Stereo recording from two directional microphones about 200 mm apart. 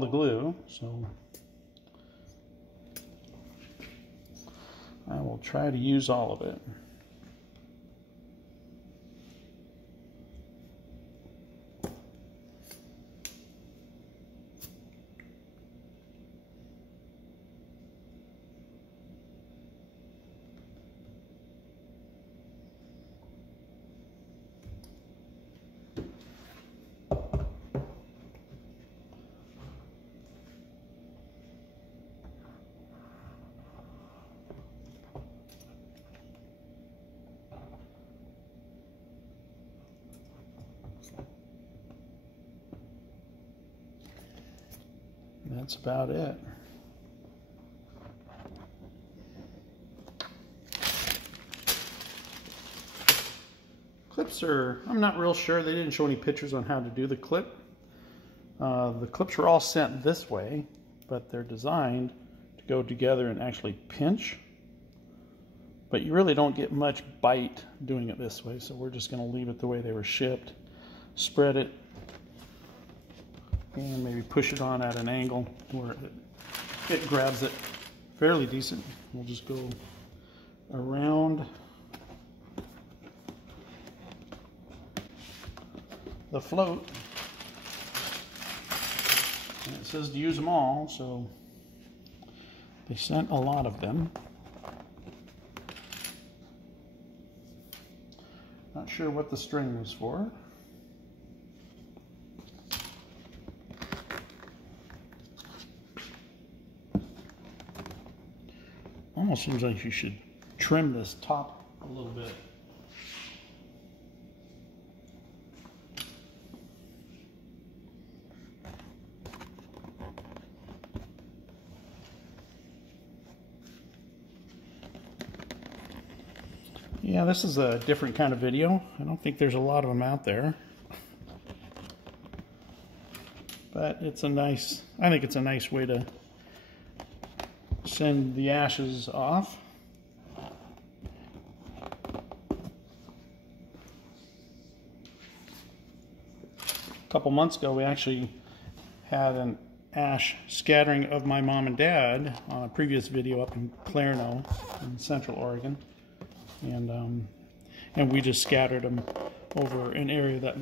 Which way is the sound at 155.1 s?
25° left (ahead or behind).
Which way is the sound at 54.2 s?
20° left (ahead or behind).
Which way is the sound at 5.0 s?
20° left (ahead or behind).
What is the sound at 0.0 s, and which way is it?
Speech, 20° left (ahead or behind).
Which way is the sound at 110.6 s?
35° left (ahead or behind).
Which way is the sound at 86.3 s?
15° left (ahead or behind).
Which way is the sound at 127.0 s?
30° left (ahead or behind).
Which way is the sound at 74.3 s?
20° left (ahead or behind).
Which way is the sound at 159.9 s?
40° left (ahead or behind).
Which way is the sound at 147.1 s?
30° left (ahead or behind).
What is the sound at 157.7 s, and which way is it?
Speech, 40° left (ahead or behind).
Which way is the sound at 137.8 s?
40° left (ahead or behind).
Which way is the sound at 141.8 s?
5° left (ahead or behind).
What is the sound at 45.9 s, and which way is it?
Speech, 20° left (ahead or behind).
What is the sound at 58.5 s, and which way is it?
Speech, 15° left (ahead or behind).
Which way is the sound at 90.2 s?
15° left (ahead or behind).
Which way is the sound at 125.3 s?
10° right (ahead or behind).